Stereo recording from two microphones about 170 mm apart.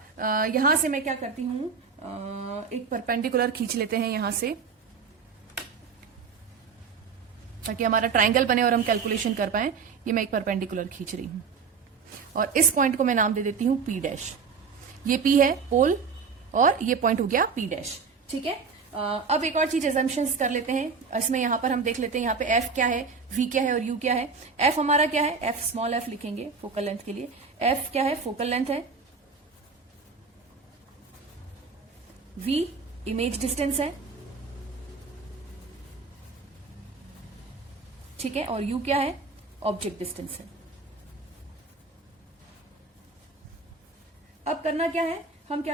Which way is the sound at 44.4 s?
40° right (ahead or behind).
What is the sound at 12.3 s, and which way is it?
A woman's voice, 55° right (ahead or behind).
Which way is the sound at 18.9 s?
35° right (ahead or behind).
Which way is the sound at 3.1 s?
60° right (ahead or behind).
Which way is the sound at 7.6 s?
50° right (ahead or behind).